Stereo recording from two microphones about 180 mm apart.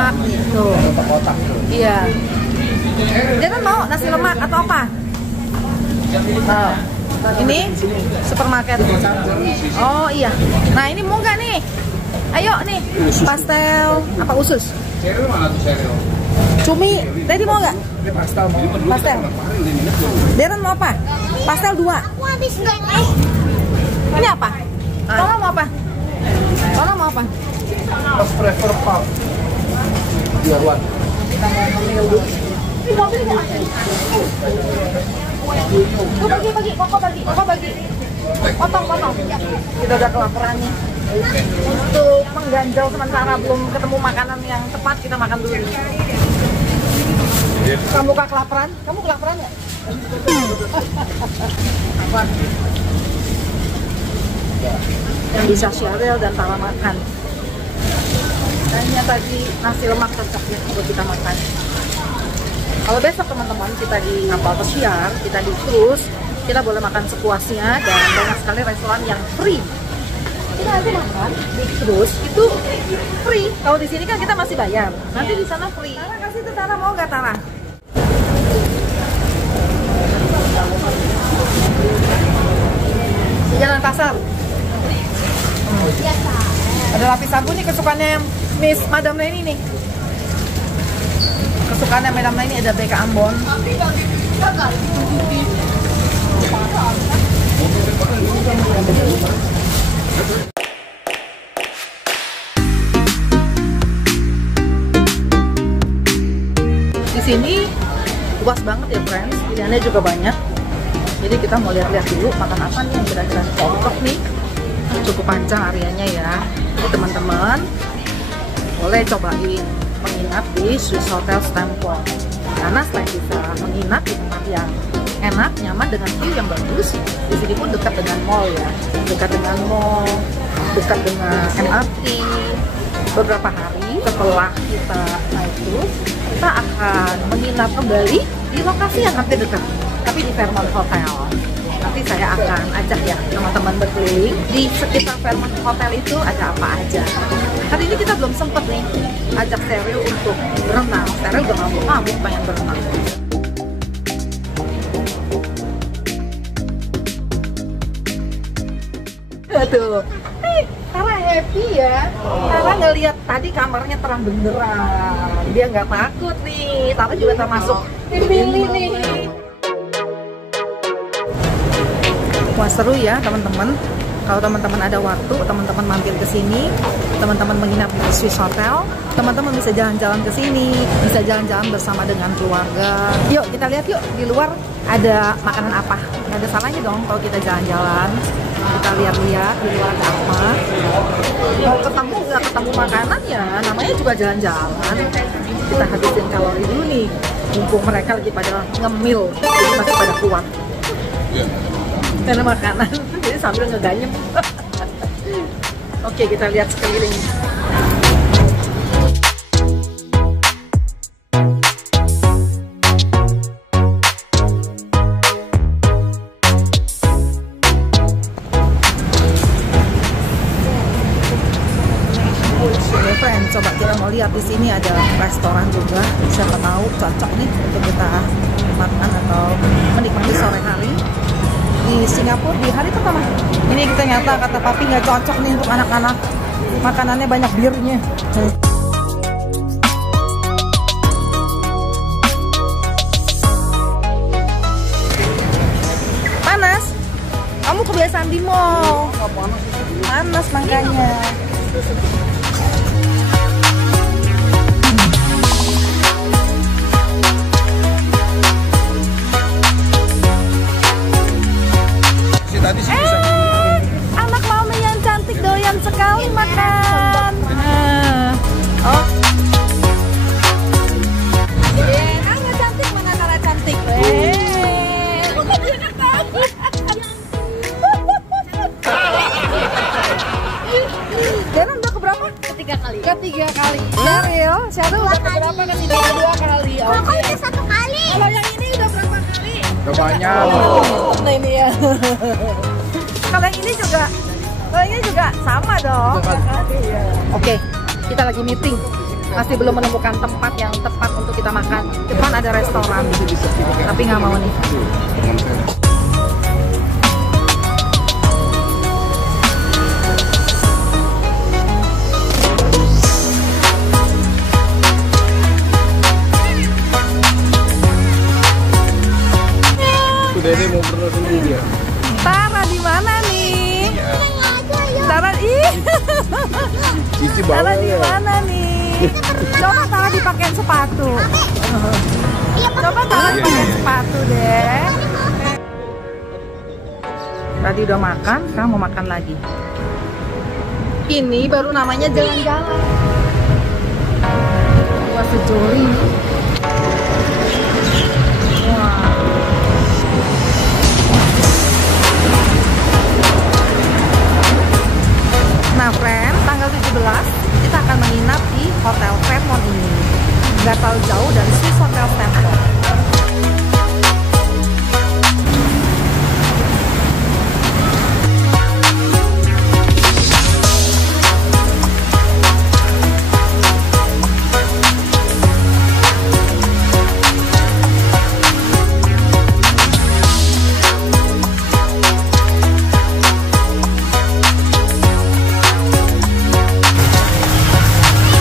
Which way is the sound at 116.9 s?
Centre (ahead or behind).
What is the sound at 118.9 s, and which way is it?
Speech, centre (ahead or behind).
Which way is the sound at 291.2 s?
35° right (ahead or behind).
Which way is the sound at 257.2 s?
Centre (ahead or behind).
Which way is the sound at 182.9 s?
15° right (ahead or behind).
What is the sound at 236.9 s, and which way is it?
Speech, 10° left (ahead or behind).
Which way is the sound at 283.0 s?
25° right (ahead or behind).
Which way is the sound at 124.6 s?
Centre (ahead or behind).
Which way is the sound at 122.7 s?
Centre (ahead or behind).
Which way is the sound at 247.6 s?
5° left (ahead or behind).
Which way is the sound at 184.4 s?
10° right (ahead or behind).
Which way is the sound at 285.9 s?
Centre (ahead or behind).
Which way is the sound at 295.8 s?
10° left (ahead or behind).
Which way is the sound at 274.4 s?
25° right (ahead or behind).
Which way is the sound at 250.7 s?
15° left (ahead or behind).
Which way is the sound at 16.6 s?
15° left (ahead or behind).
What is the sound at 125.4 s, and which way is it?
Speech, centre (ahead or behind).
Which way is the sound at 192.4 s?
5° right (ahead or behind).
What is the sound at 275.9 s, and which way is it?
Hubbub, 25° right (ahead or behind).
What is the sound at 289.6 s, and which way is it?
Speech, centre (ahead or behind).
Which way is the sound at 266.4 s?
5° left (ahead or behind).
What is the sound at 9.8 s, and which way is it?
A woman's voice, centre (ahead or behind).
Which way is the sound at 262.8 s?
5° left (ahead or behind).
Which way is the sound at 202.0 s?
Centre (ahead or behind).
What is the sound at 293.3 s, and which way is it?
Music, 5° left (ahead or behind).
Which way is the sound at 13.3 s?
20° left (ahead or behind).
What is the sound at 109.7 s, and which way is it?
Speech, centre (ahead or behind).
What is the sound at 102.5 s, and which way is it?
Music, centre (ahead or behind).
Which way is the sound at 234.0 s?
5° right (ahead or behind).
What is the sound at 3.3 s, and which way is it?
A woman's voice, centre (ahead or behind).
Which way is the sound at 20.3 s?
15° left (ahead or behind).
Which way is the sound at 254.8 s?
Centre (ahead or behind).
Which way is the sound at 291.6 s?
15° right (ahead or behind).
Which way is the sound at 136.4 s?
Centre (ahead or behind).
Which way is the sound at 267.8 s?
5° left (ahead or behind).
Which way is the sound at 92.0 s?
5° left (ahead or behind).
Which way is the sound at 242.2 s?
Centre (ahead or behind).